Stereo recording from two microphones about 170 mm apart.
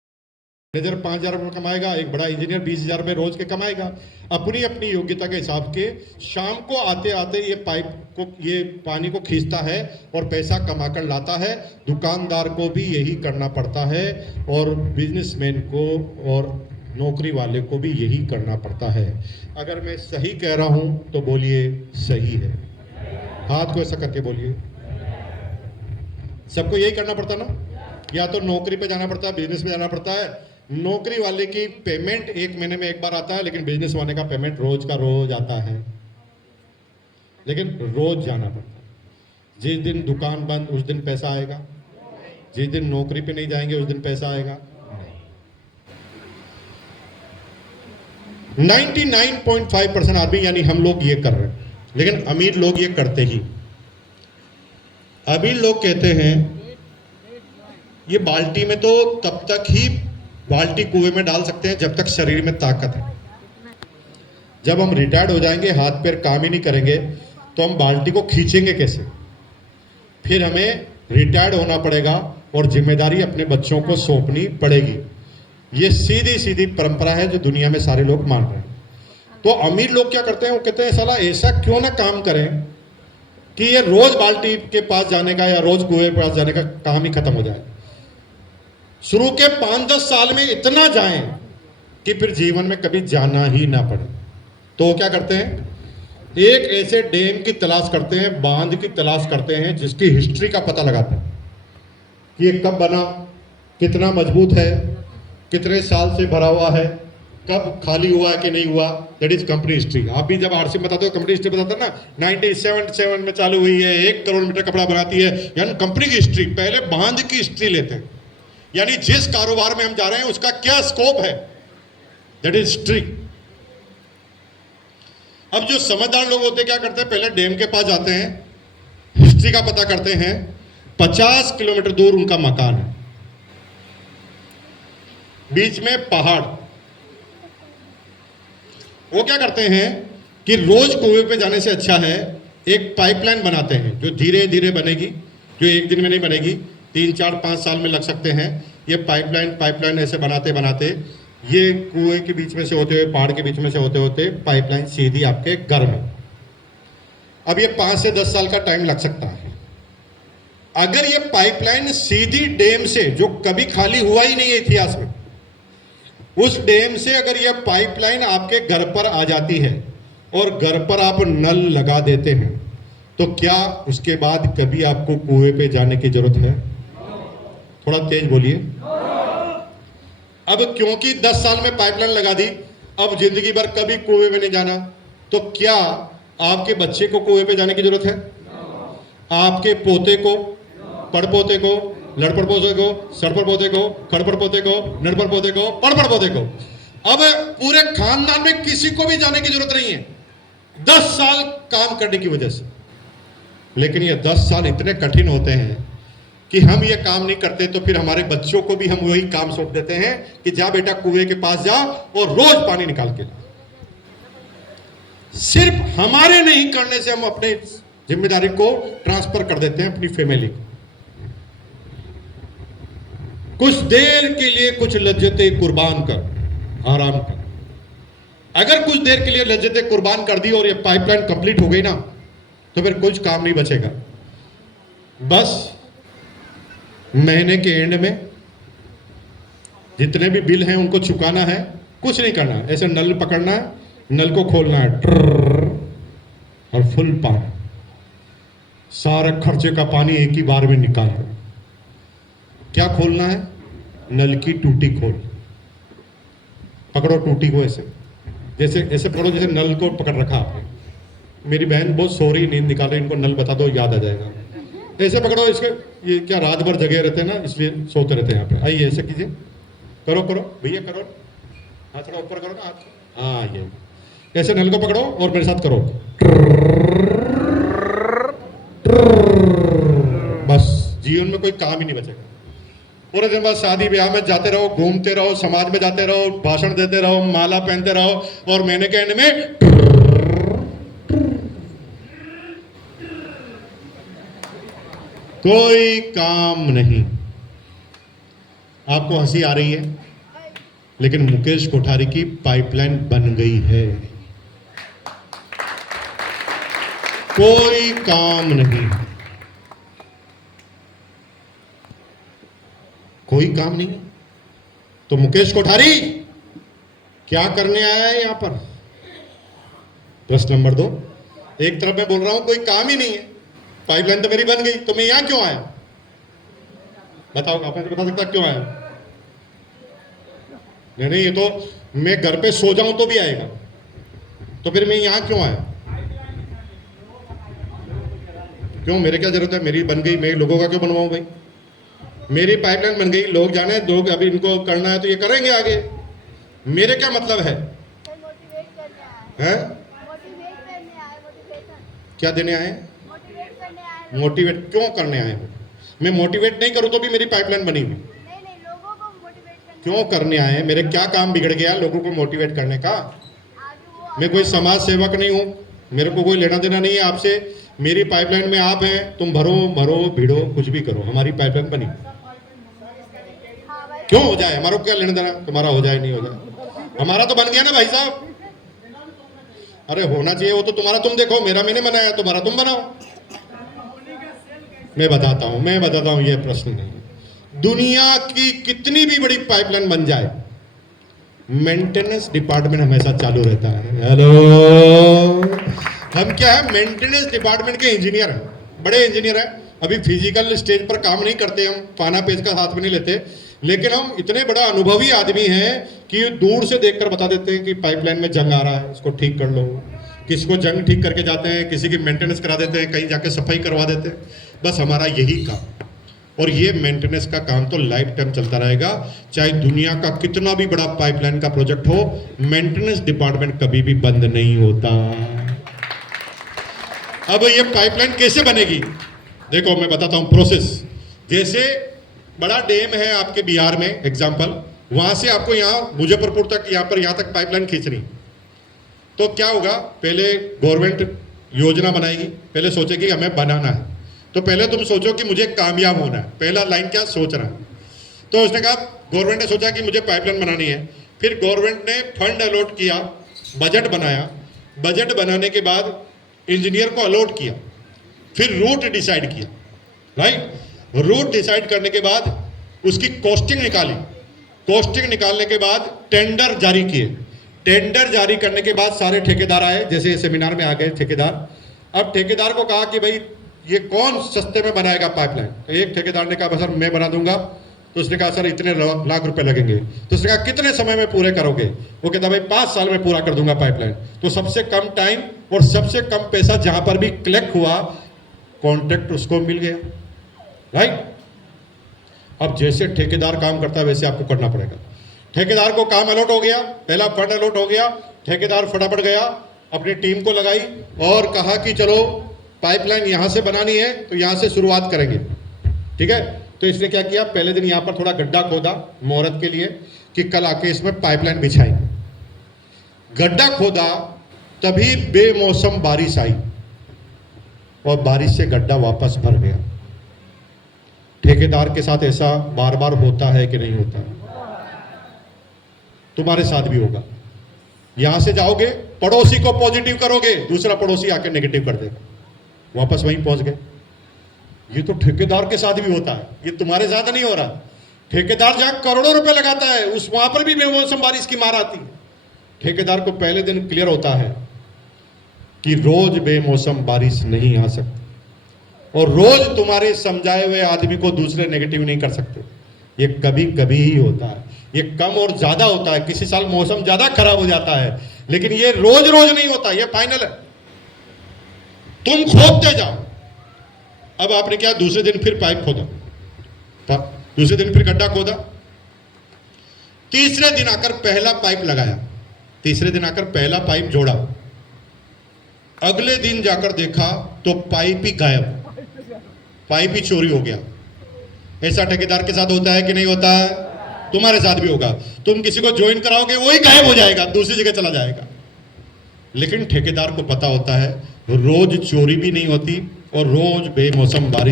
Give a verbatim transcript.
Manager पाँच हजार रुपये कमाएगा, एक बड़ा इंजीनियर बीस हजार रुपये रोज के कमाएगा। अपनी अपनी योग्यता के हिसाब के शाम को आते आते ये पाइप को ये पानी को खींचता है और पैसा कमा कर लाता है। दुकानदार को भी यही करना पड़ता है और बिजनेसमैन को और नौकरी वाले को भी यही करना पड़ता है। अगर मैं सही कह रहा हूँ तो बोलिए सही है, हाथ को ऐसा करके बोलिए। सबको यही करना पड़ता ना, या तो नौकरी पे जाना पड़ता है, बिजनेस में जाना पड़ता है। नौकरी वाले की पेमेंट एक महीने में एक बार आता है, लेकिन बिजनेस वाले का पेमेंट रोज का रोज आता है, लेकिन रोज जाना पड़ता है। जिस दिन दुकान बंद उस दिन पैसा आएगा, जिस दिन नौकरी पे नहीं जाएंगे उस दिन पैसा आएगा नहीं। निन्यानवे पॉइंट पाँच परसेंट आदमी यानी हम लोग ये कर रहे हैं, लेकिन अमीर लोग ये करते ही। अमीर लोग कहते हैं ये बाल्टी में तो तब तक ही बाल्टी कुएं में डाल सकते हैं जब तक शरीर में ताकत है। जब हम रिटायर्ड हो जाएंगे, हाथ पैर काम ही नहीं करेंगे, तो हम बाल्टी को खींचेंगे कैसे? फिर हमें रिटायर्ड होना पड़ेगा और जिम्मेदारी अपने बच्चों को सौंपनी पड़ेगी। ये सीधी सीधी परंपरा है जो दुनिया में सारे लोग मान रहे हैं। तो अमीर लोग क्या करते हैं, वो कहते हैं साला ऐसा क्यों ना काम करें कि ये रोज बाल्टी के पास जाने का या रोज कुएं के पास जाने का काम ही खत्म हो जाए। शुरू के पाँच दस साल में इतना जाएं कि फिर जीवन में कभी जाना ही ना पड़े। तो क्या करते हैं, एक ऐसे डैम की तलाश करते हैं, बांध की तलाश करते हैं जिसकी हिस्ट्री का पता लगाते हैं कि ये कब बना, कितना मजबूत है, कितने साल से भरा हुआ है, कब खाली हुआ है कि नहीं हुआ। That is company history. आप भी जब आरसी बताते हो कंपनी हिस्ट्री बताते हो ना, नाइनटीन सेवेंटी सेवन में चालू हुई है, एक करोड़ मीटर कपड़ा बनाती है, यानी कंपनी की हिस्ट्री। पहले बांध की हिस्ट्री लेते हैं, यानी जिस कारोबार में हम जा रहे हैं उसका क्या स्कोप है, दैट इज हिस्ट्री। अब जो समझदार लोग होते हैं क्या करते हैं, पहले डैम के पास जाते हैं, हिस्ट्री का पता करते हैं। पचास किलोमीटर दूर उनका मकान है, बीच में पहाड़। वो क्या करते हैं कि रोज कुएं पे जाने से अच्छा है एक पाइपलाइन बनाते हैं जो धीरे धीरे बनेगी, जो एक दिन में नहीं बनेगी, तीन चार पाँच साल में लग सकते हैं। ये पाइपलाइन पाइपलाइन ऐसे बनाते बनाते ये कुएं के बीच में से होते हुए, पहाड़ के बीच में से होते होते पाइपलाइन सीधी आपके घर में। अब ये पाँच से दस साल का टाइम लग सकता है। अगर ये पाइपलाइन सीधी डैम से, जो कभी खाली हुआ ही नहीं है इतिहास में, उस डैम से अगर यह पाइपलाइन आपके घर पर आ जाती है और घर पर आप नल लगा देते हैं तो क्या उसके बाद कभी आपको कुएं पे जाने की जरूरत है? थोड़ा तेज बोलिए। अब क्योंकि दस साल में पाइपलाइन लगा दी, अब जिंदगी भर कभी कुएं में नहीं जाना, तो क्या आपके बच्चे को कुएं पे जाने की जरूरत है? आपके पोते को, पड़पोते को, लड़पड़ पोते को, सड़पड़ पोते को, खड़पड़ पोते को, नड़पड़ पोते को, पड़पड़ पोते को, अब पूरे खानदान में किसी को भी जाने की जरूरत नहीं है दस साल काम करने की वजह से। लेकिन ये दस साल इतने कठिन होते हैं कि हम ये काम नहीं करते तो फिर हमारे बच्चों को भी हम वही काम सौंप देते हैं कि जा बेटा कुएं के पास जा और रोज पानी निकाल के ला। सिर्फ हमारे नहीं करने से हम अपने जिम्मेदारी को ट्रांसफर कर देते हैं अपनी फैमिली को। कुछ देर के लिए कुछ लज्जतें कुर्बान कर आराम कर। अगर कुछ देर के लिए लज्जतें कुर्बान कर दी और ये पाइपलाइन कंप्लीट हो गई ना तो फिर कुछ काम नहीं बचेगा। बस महीने के एंड में जितने भी बिल हैं उनको चुकाना है, कुछ नहीं करना है। ऐसे नल पकड़ना है, नल को खोलना है और फुल पानी, सारे खर्चे का पानी एक ही बार में निकाल रहे। क्या खोलना है? नल की टूटी खोल। पकड़ो टूटी को ऐसे, जैसे ऐसे पकड़ो जैसे नल को पकड़ रखा आपने। मेरी बहन बहुत सॉरी नींद निकाल रही, इनको नल बता दो याद आ जाएगा। ऐसे पकड़ो इसके, ये क्या रात भर जगे रहते हैं ना इसलिए सोते रहते हैं यहाँ पे। आइए ऐसे कीजिए, करो करो भैया करो, हाँ थोड़ा ऊपर करो ना हाथ, हाँ ये ऐसे नल को पकड़ो और मेरे साथ करो। बस जीवन में कोई काम ही नहीं बचेगा। पूरे दिन बाद शादी ब्याह में जाते रहो, घूमते रहो, समाज में जाते रहो, भाषण देते रहो, माला पहनते रहो और महीने के एंड में कोई काम नहीं। आपको हंसी आ रही है, लेकिन मुकेश कोठारी की पाइपलाइन बन गई है। कोई काम नहीं, कोई काम नहीं। तो मुकेश कोठारी क्या करने आया है यहाँ पर? प्रश्न नंबर दो, एक तरफ मैं बोल रहा हूं कोई काम ही नहीं है, पाइपलाइन तो मेरी बन गई, तो मैं यहां क्यों आया? बताओ, आप बता सकता क्यों आया? नहीं नहीं, ये तो मैं घर पे सो जाऊं तो भी आएगा, तो फिर मैं यहां क्यों आया? क्यों, मेरे क्या जरूरत है? मेरी बन गई, मैं लोगों का क्यों बनवाऊं भाई? मेरी पाइपलाइन बन गई, लोग जाने, लोग अभी इनको करना है तो ये करेंगे आगे, मेरे क्या मतलब है? हैं? क्या देने आए? मोटिवेट करने आए। मोटिवेट क्यों करने आए? मैं मोटिवेट नहीं करूं तो भी मेरी पाइपलाइन बनी हुई। नहीं नहीं, लोगों को मोटिवेट करने क्यों करने आए? मेरे क्या काम बिगड़ गया लोगों को मोटिवेट करने का? मैं कोई समाज सेवक नहीं हूं, मेरे को कोई लेना देना नहीं है आपसे। मेरी पाइपलाइन में आप हैं, तुम भरो भरो भिड़ो कुछ भी करो, हमारी पाइपलाइन बनी। क्यों हो जाए? हमारा क्या लेना देना, तुम्हारा हो जाए नहीं हो जाए, हमारा तो बन गया ना भाई साहब। अरे होना चाहिए, वो तो तुम्हारा तुम देखो, मेरा मैंने बनाया, तुम्हारा तुम बनाओ। मैं बताता हूं मैं बताता हूं ये प्रश्न नहीं। दुनिया की कितनी भी बड़ी पाइपलाइन बन जाए, मेंटेनेंस डिपार्टमेंट हमेशा चालू रहता है। हेलो, हम क्या है? मेंटेनेंस डिपार्टमेंट के इंजीनियर हैं, बड़े इंजीनियर हैं। अभी फिजिकल स्टेज पर काम नहीं करते, हम पाना पेज का हाथ में नहीं लेते, लेकिन हम इतने बड़ा अनुभवी आदमी हैं कि दूर से देखकर बता देते हैं कि पाइपलाइन में जंग आ रहा है, इसको ठीक कर लो। किसी को जंग ठीक करके जाते हैं, किसी की मेंटेनेंस करा देते हैं, कहीं जाके सफाई करवा देते हैं, बस हमारा यही काम। और ये मेंटेनेंस का काम तो लाइफ टाइम चलता रहेगा, चाहे दुनिया का कितना भी बड़ा पाइपलाइन का प्रोजेक्ट हो, मेंटेनेंस डिपार्टमेंट कभी भी बंद नहीं होता। अब ये पाइपलाइन कैसे बनेगी? देखो मैं बताता हूं प्रोसेस। जैसे बड़ा डैम है आपके बिहार में एग्जाम्पल, वहां से आपको यहाँ मुजफ्फरपुर तक, यहाँ पर यहाँ तक पाइपलाइन खींचनी, तो क्या होगा? पहले गवर्नमेंट योजना बनाएगी, पहले सोचेगी हमें बनाना है, तो पहले तुम सोचो कि मुझे कामयाब होना है, पहला लाइन क्या सोचना है। तो उसने कहा, गवर्नमेंट ने सोचा कि मुझे पाइपलाइन बनानी है, फिर गवर्नमेंट ने फंड अलॉट किया, बजट बनाया, बजट बनाने के बाद इंजीनियर को अलॉट किया, फिर रूट डिसाइड किया, राइट। रूट डिसाइड करने के बाद उसकी कॉस्टिंग निकाली, कॉस्टिंग निकालने के बाद टेंडर जारी किए, टेंडर जारी करने के बाद सारे ठेकेदार आए, जैसे सेमिनार में आ गए ठेकेदार। अब ठेकेदार को कहा कि भाई ये कौन सस्ते में बनाएगा पाइपलाइन? तो एक ठेकेदार ने कहा सर मैं बना दूंगा, तो उसने कहा सर इतने लाख रुपए लगेंगे। तो उसने कहा कितने समय में पूरे करोगे? वो कहता भाई पाँच साल में पूरा कर दूंगा पाइपलाइन। तो सबसे कम टाइम और सबसे कम पैसा जहां पर भी कलेक्ट हुआ, कॉन्ट्रैक्ट उसको मिल गया, राइट। अब जैसे ठेकेदार काम करता है वैसे आपको करना पड़ेगा। ठेकेदार को काम अलॉट हो गया, पहला फंड अलॉट हो गया, ठेकेदार फटाफट गया, अपनी टीम को लगाई और कहा कि चलो पाइपलाइन यहां से बनानी है तो यहां से शुरुआत करेंगे, ठीक है। तो इसने क्या किया, पहले दिन यहां पर थोड़ा गड्ढा खोदा मुहूर्त के लिए कि कल आके इसमें पाइपलाइन बिछाएंगे। गड्ढा खोदा, तभी बेमौसम बारिश आई और बारिश से गड्ढा वापस भर गया। ठेकेदार के साथ ऐसा बार बार होता है कि नहीं होता? तुम्हारे साथ भी होगा। यहां से जाओगे, पड़ोसी को पॉजिटिव करोगे, दूसरा पड़ोसी आके नेगेटिव कर देगा, वापस वहीं पहुंच गए। ये तो ठेकेदार के साथ भी होता है, ये तुम्हारे साथ नहीं हो रहा। ठेकेदार जहां करोड़ों रुपए लगाता है, उस वहां पर भी बेमौसम बारिश की मार आती है। ठेकेदार को पहले दिन क्लियर होता है कि रोज बेमौसम बारिश नहीं आ सकती, और रोज तुम्हारे समझाए हुए आदमी को दूसरे नेगेटिव नहीं कर सकते। ये कभी कभी ही होता है, ये कम और ज्यादा होता है। किसी साल मौसम ज्यादा खराब हो जाता है, लेकिन ये रोज रोज नहीं होता, ये फाइनल है। तुम खोदते जाओ। अब आपने क्या, दूसरे दिन फिर पाइप खोदा, दूसरे दिन फिर गड्ढा खोदा, तीसरे दिन आकर पहला पाइप लगाया, तीसरे दिन आकर पहला पाइप जोड़ा, अगले दिन जाकर देखा तो पाइप ही गायब, पाइप ही चोरी हो गया। ऐसा ठेकेदार के साथ होता है कि नहीं होता है? तुम्हारे साथ भी होगा। तुम किसी को ज्वाइन कराओगे, वही गायब हो जाएगा, दूसरी जगह चला जाएगा। लेकिन ठेकेदार को पता होता है रोज चोरी भी नहीं होती और रोज बेमौसम बारिश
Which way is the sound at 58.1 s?
60° left (ahead or behind).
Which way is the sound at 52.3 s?
60° left (ahead or behind).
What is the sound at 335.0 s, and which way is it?
A man's voice, 70° left (ahead or behind).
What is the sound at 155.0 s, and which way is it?
A man's voice, 80° left.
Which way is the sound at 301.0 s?
55° left (ahead or behind).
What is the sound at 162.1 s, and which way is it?
Speech, 50° left (ahead or behind).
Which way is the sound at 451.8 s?
55° left (ahead or behind).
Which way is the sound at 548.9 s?
55° left (ahead or behind).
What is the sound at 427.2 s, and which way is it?
A man's voice, 55° left (ahead or behind).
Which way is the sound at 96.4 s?
90° left.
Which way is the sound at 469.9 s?
65° left (ahead or behind).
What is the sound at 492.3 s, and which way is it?
A man's voice, 55° left (ahead or behind).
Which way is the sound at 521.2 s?
55° left (ahead or behind).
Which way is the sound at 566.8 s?
55° left (ahead or behind).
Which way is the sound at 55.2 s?
60° left (ahead or behind).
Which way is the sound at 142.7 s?
55° left (ahead or behind).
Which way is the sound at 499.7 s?
55° left (ahead or behind).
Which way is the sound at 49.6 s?
55° left (ahead or behind).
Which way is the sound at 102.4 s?
65° left (ahead or behind).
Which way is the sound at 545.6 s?
55° left (ahead or behind).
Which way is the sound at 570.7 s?
55° left (ahead or behind).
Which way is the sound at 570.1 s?
55° left (ahead or behind).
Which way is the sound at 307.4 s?
60° left (ahead or behind).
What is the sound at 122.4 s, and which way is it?
A man's voice, 50° left (ahead or behind).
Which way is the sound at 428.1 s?
55° left (ahead or behind).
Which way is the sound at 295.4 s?
55° left (ahead or behind).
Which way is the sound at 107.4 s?
60° left (ahead or behind).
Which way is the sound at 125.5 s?
50° left (ahead or behind).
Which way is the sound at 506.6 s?
60° left (ahead or behind).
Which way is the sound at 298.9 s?
60° left (ahead or behind).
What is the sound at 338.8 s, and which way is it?
A man's voice, 75° left (ahead or behind).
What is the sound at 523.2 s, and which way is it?
A man's voice, 55° left (ahead or behind).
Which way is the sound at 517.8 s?
55° left (ahead or behind).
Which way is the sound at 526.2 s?
55° left (ahead or behind).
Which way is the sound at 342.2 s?
75° left (ahead or behind).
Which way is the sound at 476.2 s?
65° left (ahead or behind).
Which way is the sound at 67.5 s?
55° left (ahead or behind).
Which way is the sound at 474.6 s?
65° left (ahead or behind).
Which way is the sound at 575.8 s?
55° left (ahead or behind).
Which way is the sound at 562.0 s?
50° left (ahead or behind).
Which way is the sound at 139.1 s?
55° left (ahead or behind).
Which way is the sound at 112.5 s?
55° left (ahead or behind).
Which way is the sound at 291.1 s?
55° left (ahead or behind).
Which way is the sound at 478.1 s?
60° left (ahead or behind).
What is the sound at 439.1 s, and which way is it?
A man's voice, 60° left (ahead or behind).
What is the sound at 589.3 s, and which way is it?
A man's voice, 55° left (ahead or behind).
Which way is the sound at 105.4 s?
90° left.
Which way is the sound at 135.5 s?
55° left (ahead or behind).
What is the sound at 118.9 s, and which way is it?
A man's voice, 50° left (ahead or behind).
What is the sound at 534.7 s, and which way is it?
A man's voice, 55° left (ahead or behind).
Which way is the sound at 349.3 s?
70° left (ahead or behind).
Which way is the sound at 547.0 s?
55° left (ahead or behind).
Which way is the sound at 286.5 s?
55° left (ahead or behind).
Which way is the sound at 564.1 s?
50° left (ahead or behind).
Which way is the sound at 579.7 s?
55° left (ahead or behind).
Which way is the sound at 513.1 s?
60° left (ahead or behind).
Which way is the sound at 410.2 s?
65° left (ahead or behind).